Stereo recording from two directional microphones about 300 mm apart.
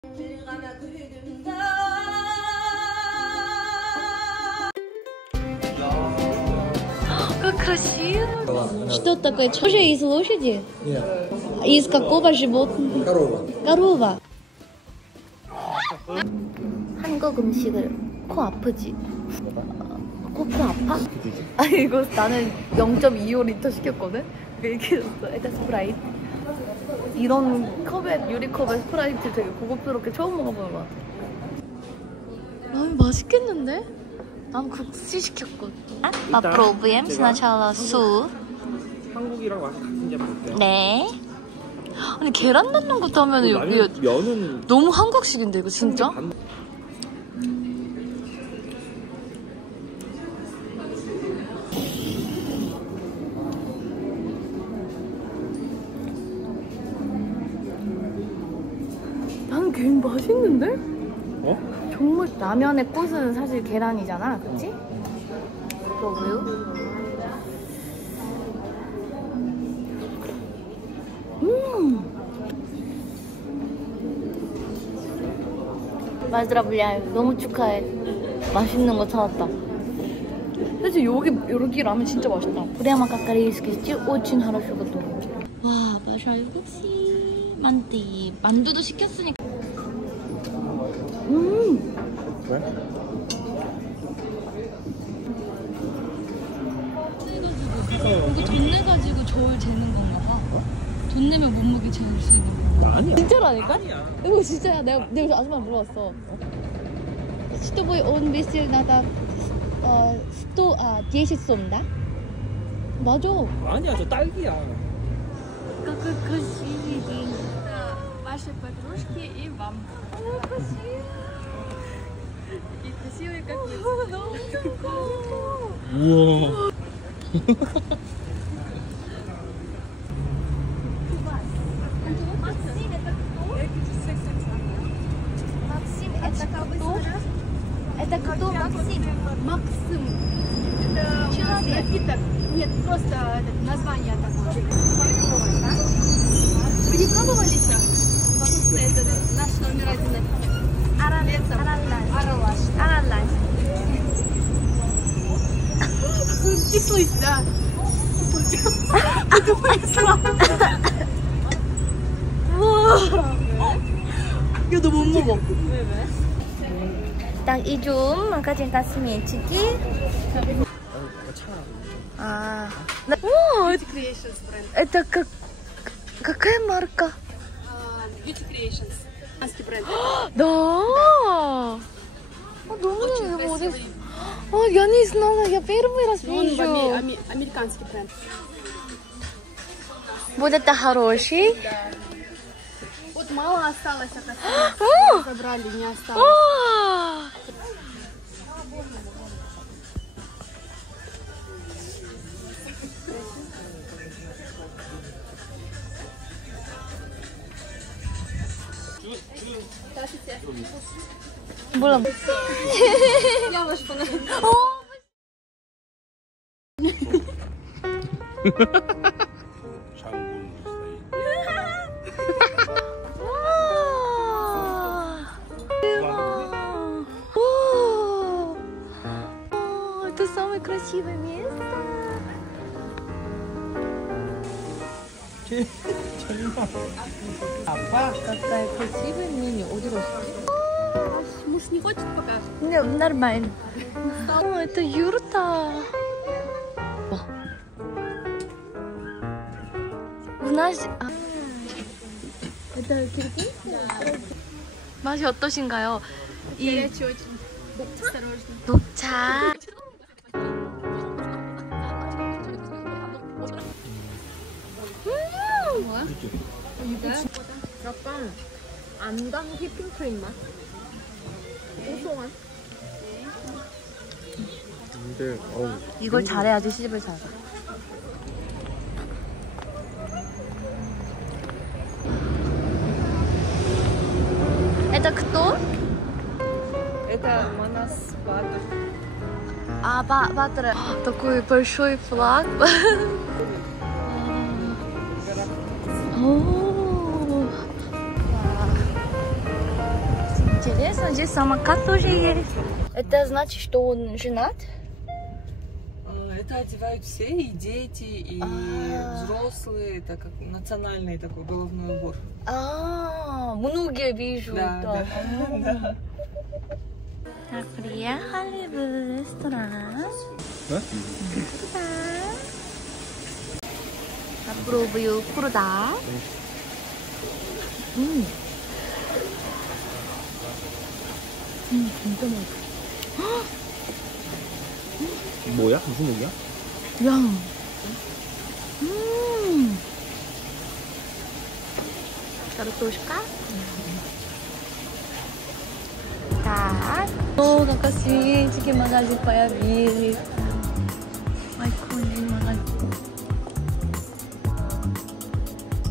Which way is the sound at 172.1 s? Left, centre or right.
Centre.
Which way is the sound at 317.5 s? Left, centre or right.
Centre.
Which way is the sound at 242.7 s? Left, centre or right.
Centre.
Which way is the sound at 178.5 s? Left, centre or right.
Centre.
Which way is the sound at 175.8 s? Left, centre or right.
Centre.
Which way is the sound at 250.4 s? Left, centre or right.
Centre.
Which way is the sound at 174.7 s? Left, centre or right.
Centre.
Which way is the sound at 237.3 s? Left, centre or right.
Centre.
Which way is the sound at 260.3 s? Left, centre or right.
Centre.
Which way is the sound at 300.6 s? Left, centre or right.
Centre.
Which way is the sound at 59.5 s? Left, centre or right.
Centre.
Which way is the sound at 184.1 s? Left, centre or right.
Centre.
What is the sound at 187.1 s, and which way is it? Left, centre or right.
A woman's voice, left.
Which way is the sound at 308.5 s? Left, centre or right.
Centre.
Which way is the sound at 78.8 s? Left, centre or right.
Centre.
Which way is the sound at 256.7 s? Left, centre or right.
Right.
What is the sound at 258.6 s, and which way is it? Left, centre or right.
Speech, centre.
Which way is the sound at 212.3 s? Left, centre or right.
Centre.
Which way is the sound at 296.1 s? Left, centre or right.
Centre.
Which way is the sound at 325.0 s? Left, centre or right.
Centre.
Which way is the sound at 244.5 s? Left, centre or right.
Centre.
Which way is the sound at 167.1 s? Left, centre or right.
Centre.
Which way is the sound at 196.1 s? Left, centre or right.
Centre.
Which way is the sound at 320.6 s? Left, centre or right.
Centre.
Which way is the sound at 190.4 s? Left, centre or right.
Centre.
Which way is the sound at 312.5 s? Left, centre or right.
Centre.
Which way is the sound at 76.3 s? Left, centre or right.
Centre.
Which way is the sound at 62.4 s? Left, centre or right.
Centre.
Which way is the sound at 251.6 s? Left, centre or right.
Centre.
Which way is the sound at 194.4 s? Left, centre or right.
Centre.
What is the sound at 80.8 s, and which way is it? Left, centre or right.
A woman's voice, centre.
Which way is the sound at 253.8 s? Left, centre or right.
Centre.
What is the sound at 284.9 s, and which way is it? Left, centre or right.
Speech, centre.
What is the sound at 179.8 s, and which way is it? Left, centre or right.
A woman's voice, centre.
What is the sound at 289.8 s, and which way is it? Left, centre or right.
Speech, centre.